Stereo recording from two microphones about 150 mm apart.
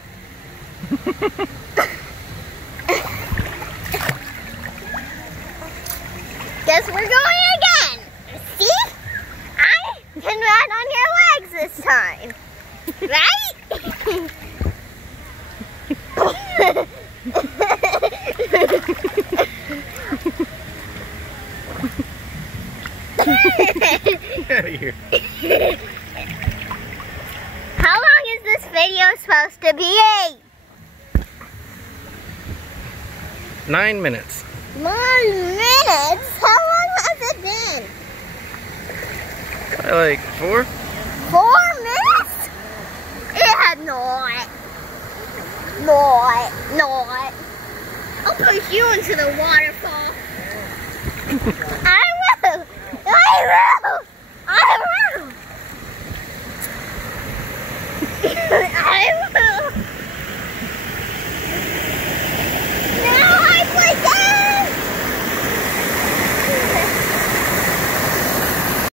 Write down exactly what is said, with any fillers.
Guess we're going again. See? I can ride on your legs this time. Right? Get out of here. How long is this video supposed to be? Nine minutes. Nine minutes? How long has it been? Probably like four. Four minutes? It had not. Not. Not. I'll push you into the waterfall. I will. I will. I will. I will. Now I play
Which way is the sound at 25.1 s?
35° right (ahead or behind).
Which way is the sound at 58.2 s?
Centre (ahead or behind).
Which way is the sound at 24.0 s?
25° right (ahead or behind).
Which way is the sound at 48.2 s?
45° right (ahead or behind).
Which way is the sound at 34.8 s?
10° left (ahead or behind).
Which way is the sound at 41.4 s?
Centre (ahead or behind).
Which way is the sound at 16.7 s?
20° right (ahead or behind).